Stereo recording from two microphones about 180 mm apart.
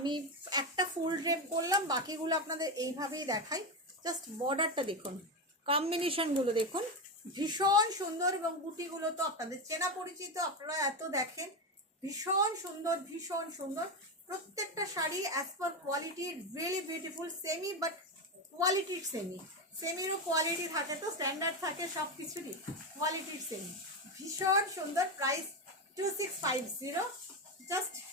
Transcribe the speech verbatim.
আমি একটা ফুল ড্রেপ করলাম, বাকিগুলো আপনাদের এইভাবেই দেখাই। জাস্ট বর্ডারটা দেখুন, কম্বিনেশনগুলো দেখুন, ভীষণ সুন্দর। এবং বুটিগুলো তো আপনাদের চেনা পরিচিত, আপনারা এত দেখেন, ভীষণ সুন্দর ভীষণ সুন্দর। প্রত্যেকটা sari as per quality really beautiful. Semi but কোয়ালিটির সেমি, সেমিরও কোয়ালিটি থাকে, তো স্ট্যান্ডার্ড থাকে সব কিছুরই, কোয়ালিটির সেমি, ভীষণ সুন্দর। Price two six five zero. Just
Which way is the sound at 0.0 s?
25° right (ahead or behind).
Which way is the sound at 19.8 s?
20° right (ahead or behind).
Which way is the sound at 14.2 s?
20° right (ahead or behind).